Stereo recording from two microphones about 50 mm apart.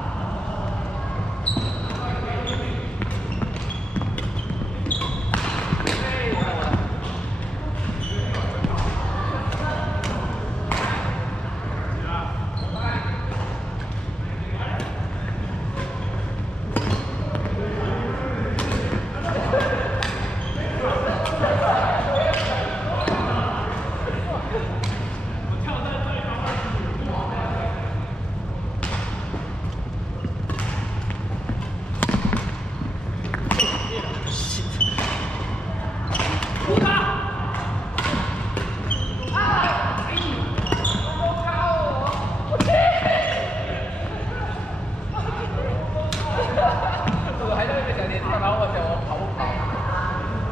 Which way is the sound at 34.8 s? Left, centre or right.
Left.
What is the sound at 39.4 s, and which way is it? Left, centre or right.
Basketball bounce, left.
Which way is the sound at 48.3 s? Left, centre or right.
Left.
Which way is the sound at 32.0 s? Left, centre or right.
Left.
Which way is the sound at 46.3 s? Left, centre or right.
Left.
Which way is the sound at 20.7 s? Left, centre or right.
Left.